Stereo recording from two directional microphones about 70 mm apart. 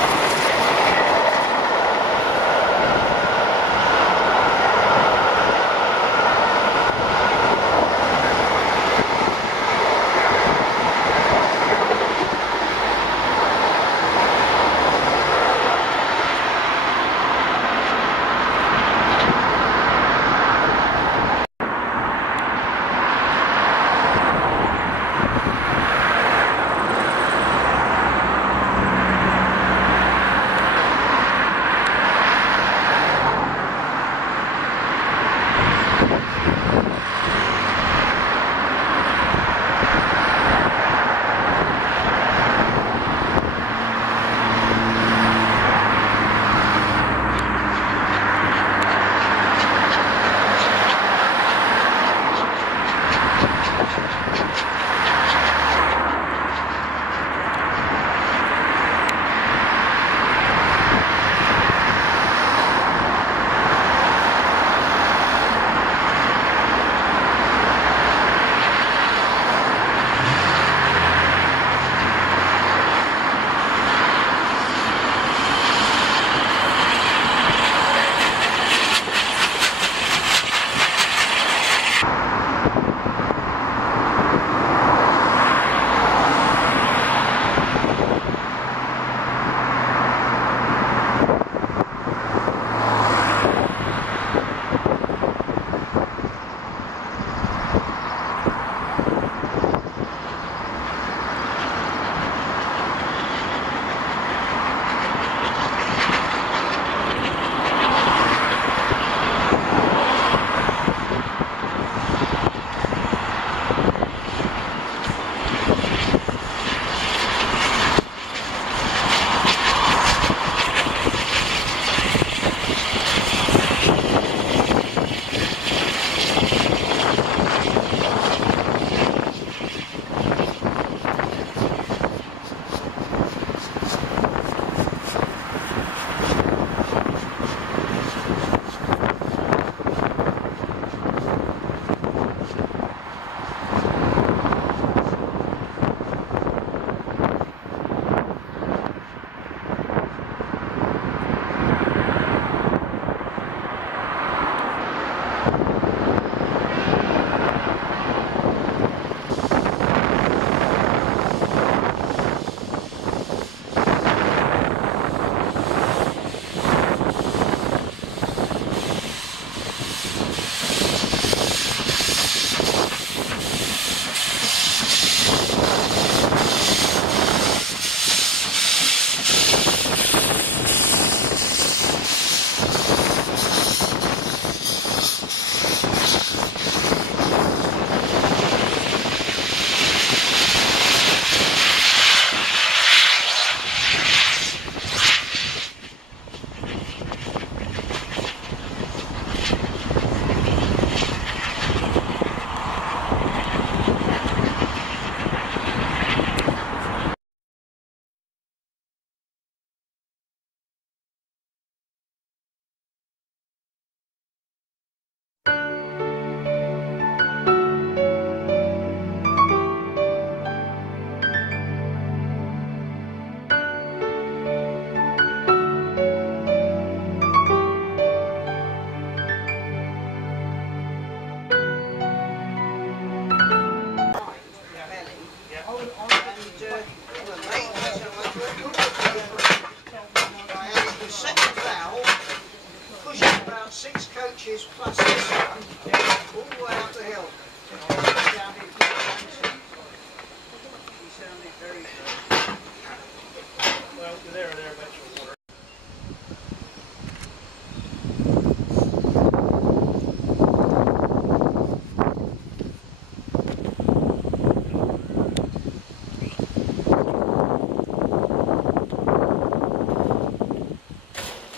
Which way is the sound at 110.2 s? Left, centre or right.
Left.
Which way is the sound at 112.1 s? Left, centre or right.
Centre.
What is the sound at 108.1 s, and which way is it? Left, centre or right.
Vehicle, left.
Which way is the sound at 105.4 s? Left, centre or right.
Centre.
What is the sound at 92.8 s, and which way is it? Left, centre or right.
Vehicle, left.